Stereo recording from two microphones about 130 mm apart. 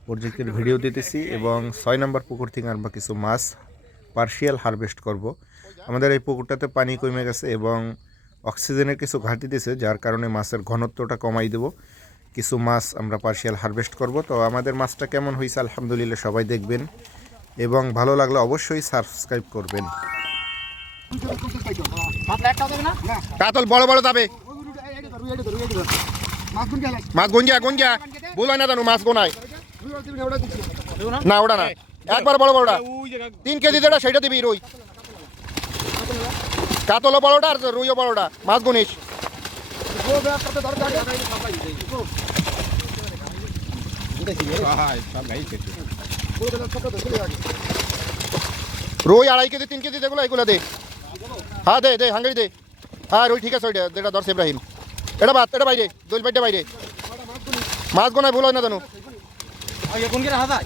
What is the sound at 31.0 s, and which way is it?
A man's voice, 15° right (ahead or behind).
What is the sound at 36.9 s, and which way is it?
Speech, 20° right (ahead or behind).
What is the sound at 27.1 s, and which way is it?
A man's voice, 20° right (ahead or behind).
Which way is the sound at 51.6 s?
20° right (ahead or behind).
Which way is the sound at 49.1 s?
25° right (ahead or behind).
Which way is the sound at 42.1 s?
15° right (ahead or behind).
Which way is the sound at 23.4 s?
15° right (ahead or behind).